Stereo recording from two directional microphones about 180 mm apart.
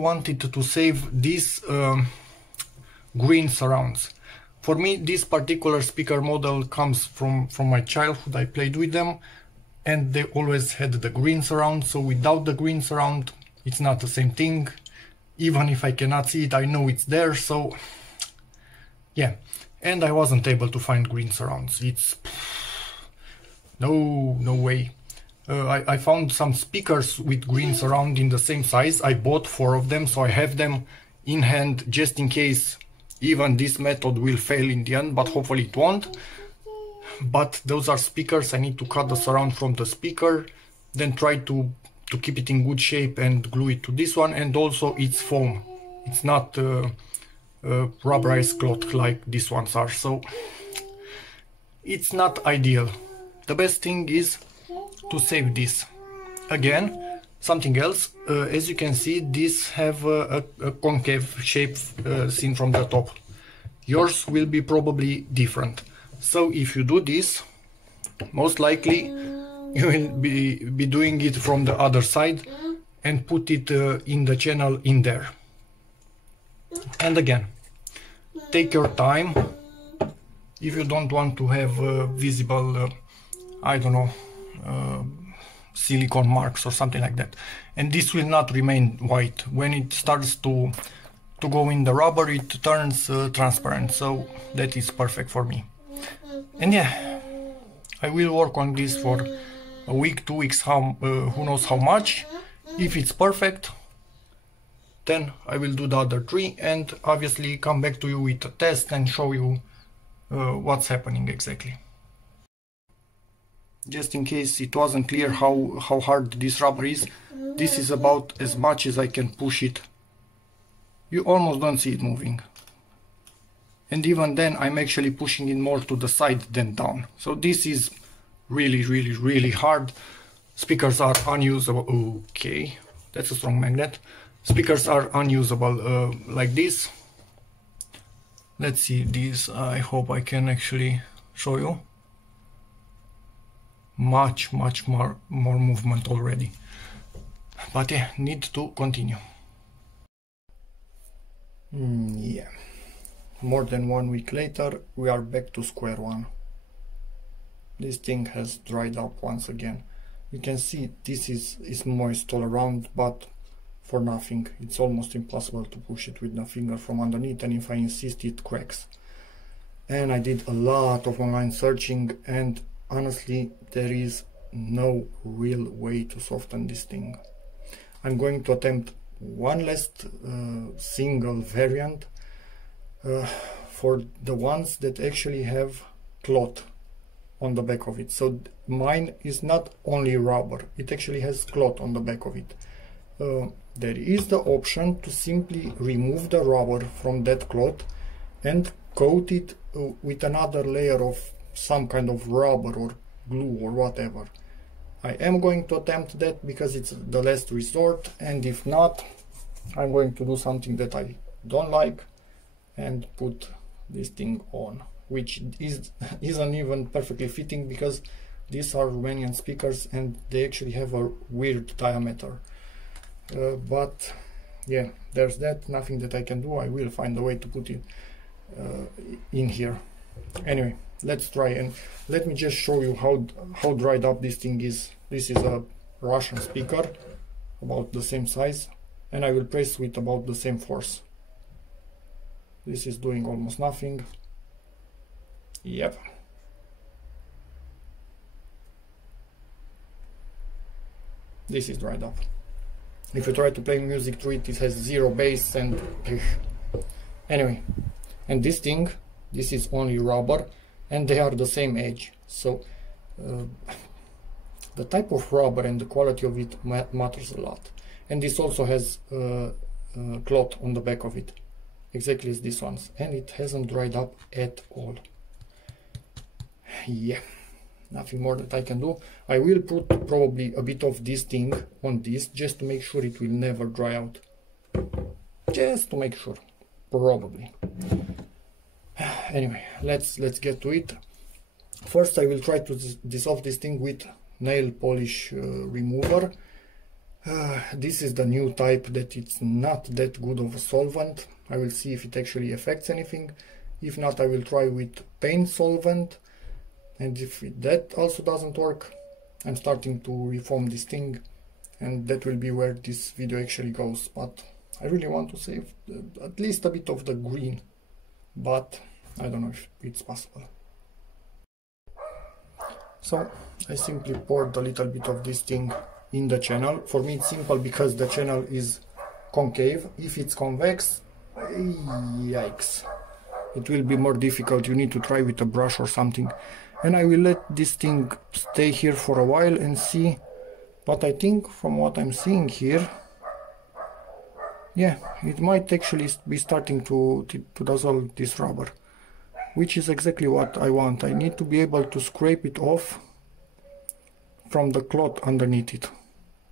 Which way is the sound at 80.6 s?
10° right (ahead or behind).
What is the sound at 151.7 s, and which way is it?
Speech, 45° right (ahead or behind).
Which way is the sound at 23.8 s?
Centre (ahead or behind).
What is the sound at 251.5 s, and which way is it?
Speech, 45° right (ahead or behind).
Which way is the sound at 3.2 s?
5° right (ahead or behind).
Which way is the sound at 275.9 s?
30° right (ahead or behind).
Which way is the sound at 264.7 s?
40° right (ahead or behind).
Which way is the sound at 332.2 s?
20° right (ahead or behind).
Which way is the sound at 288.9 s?
40° right (ahead or behind).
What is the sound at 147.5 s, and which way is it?
Speech, 5° right (ahead or behind).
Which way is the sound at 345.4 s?
65° right (ahead or behind).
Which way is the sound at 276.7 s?
45° right (ahead or behind).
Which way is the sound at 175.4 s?
55° right (ahead or behind).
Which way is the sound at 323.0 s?
25° right (ahead or behind).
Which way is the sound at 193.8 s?
45° right (ahead or behind).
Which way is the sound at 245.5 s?
40° right (ahead or behind).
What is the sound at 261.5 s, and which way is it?
Speech, 40° right (ahead or behind).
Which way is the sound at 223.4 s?
50° right (ahead or behind).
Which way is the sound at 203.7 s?
50° right (ahead or behind).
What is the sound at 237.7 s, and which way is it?
Speech, 35° right (ahead or behind).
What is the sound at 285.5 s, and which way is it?
Speech, 40° right (ahead or behind).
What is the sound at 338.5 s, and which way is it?
Speech, 65° right (ahead or behind).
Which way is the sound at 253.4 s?
45° right (ahead or behind).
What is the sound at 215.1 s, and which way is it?
Speech, 40° right (ahead or behind).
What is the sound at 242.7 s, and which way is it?
Speech, 40° right (ahead or behind).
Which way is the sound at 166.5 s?
40° right (ahead or behind).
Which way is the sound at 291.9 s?
35° right (ahead or behind).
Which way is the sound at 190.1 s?
45° right (ahead or behind).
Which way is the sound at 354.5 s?
65° right (ahead or behind).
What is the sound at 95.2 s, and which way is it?
A woman's voice, centre (ahead or behind).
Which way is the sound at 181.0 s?
50° right (ahead or behind).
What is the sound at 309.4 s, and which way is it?
Speech, 50° right (ahead or behind).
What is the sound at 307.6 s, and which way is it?
Speech, 50° right (ahead or behind).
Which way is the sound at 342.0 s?
55° right (ahead or behind).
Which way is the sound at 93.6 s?
Centre (ahead or behind).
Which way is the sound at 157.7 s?
40° right (ahead or behind).